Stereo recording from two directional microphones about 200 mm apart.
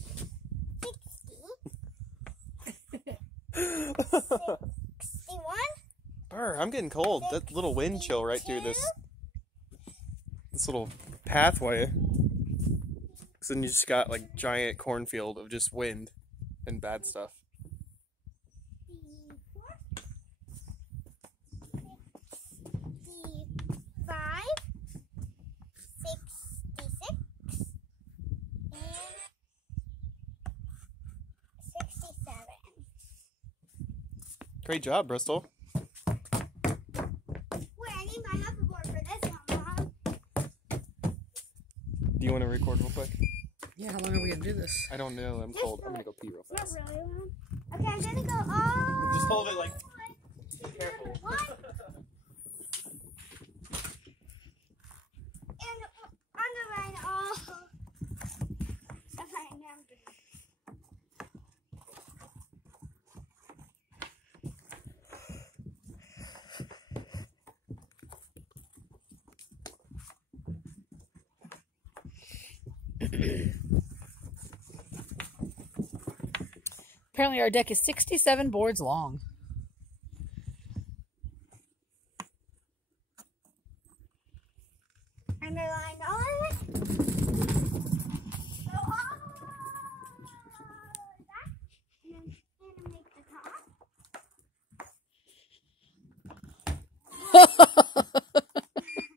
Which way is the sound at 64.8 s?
15° left (ahead or behind).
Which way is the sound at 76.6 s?
10° left (ahead or behind).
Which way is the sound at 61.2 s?
5° right (ahead or behind).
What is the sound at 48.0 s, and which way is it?
Speech, centre (ahead or behind).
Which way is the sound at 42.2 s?
10° left (ahead or behind).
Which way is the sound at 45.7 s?
15° left (ahead or behind).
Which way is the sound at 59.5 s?
10° left (ahead or behind).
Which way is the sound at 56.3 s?
5° left (ahead or behind).